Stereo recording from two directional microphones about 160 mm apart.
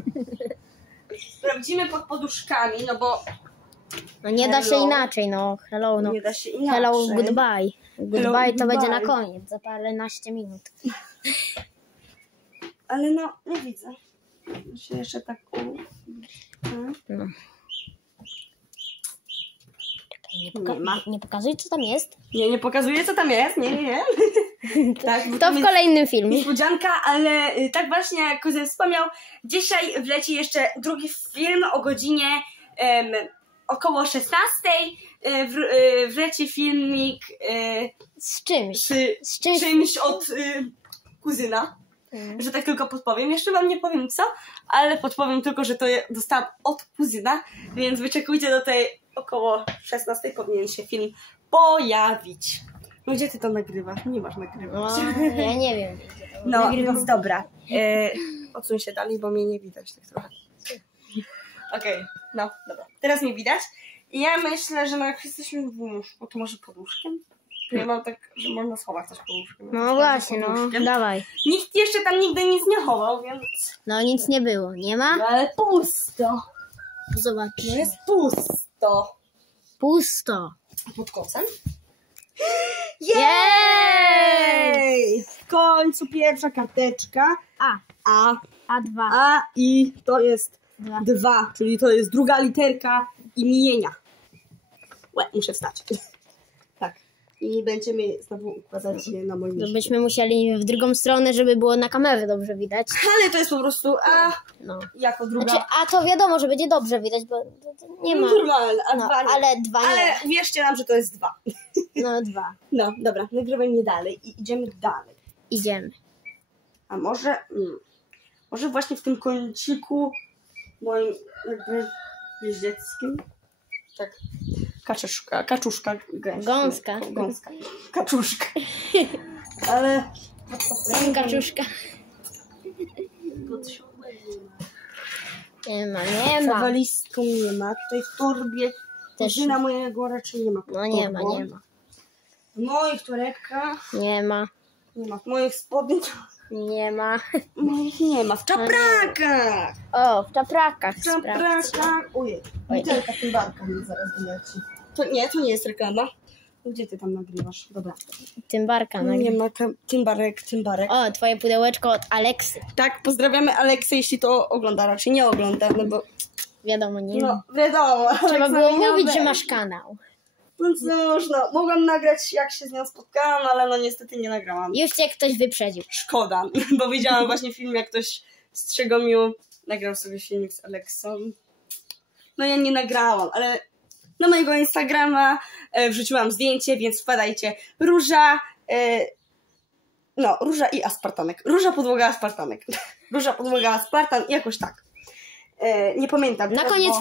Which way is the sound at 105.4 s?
30° left (ahead or behind).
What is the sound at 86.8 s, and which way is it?
Speech, 30° right (ahead or behind).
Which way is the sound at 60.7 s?
5° right (ahead or behind).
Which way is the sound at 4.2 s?
45° left (ahead or behind).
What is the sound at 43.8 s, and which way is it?
Speech, 15° right (ahead or behind).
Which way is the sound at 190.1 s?
5° right (ahead or behind).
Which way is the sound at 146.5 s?
25° left (ahead or behind).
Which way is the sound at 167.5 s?
35° left (ahead or behind).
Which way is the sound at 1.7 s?
15° right (ahead or behind).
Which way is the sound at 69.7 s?
20° left (ahead or behind).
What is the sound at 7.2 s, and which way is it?
A woman's voice, 30° left (ahead or behind).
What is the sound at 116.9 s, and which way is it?
Speech, 15° left (ahead or behind).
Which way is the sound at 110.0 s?
55° right (ahead or behind).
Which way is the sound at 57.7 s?
10° right (ahead or behind).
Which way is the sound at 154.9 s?
35° left (ahead or behind).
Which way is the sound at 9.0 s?
45° left (ahead or behind).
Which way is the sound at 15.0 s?
Centre (ahead or behind).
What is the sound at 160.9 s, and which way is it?
Speech, 40° right (ahead or behind).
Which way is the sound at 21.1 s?
45° left (ahead or behind).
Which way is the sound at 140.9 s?
30° left (ahead or behind).